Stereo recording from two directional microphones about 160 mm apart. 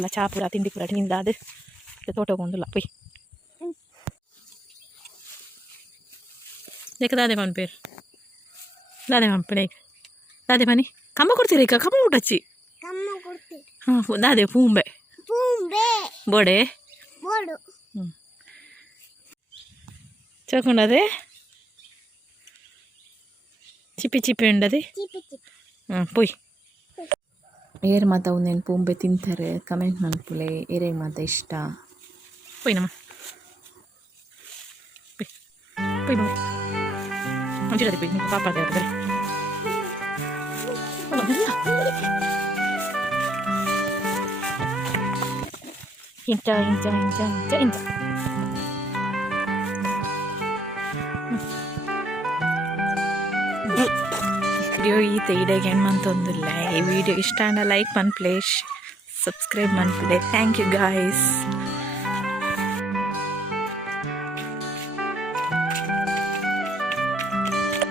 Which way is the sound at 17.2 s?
5° left (ahead or behind).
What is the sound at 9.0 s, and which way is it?
Speech, 10° left (ahead or behind).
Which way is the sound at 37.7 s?
10° left (ahead or behind).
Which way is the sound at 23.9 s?
5° left (ahead or behind).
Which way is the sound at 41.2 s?
5° right (ahead or behind).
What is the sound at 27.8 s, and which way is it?
Speech, 15° right (ahead or behind).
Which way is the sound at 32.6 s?
5° left (ahead or behind).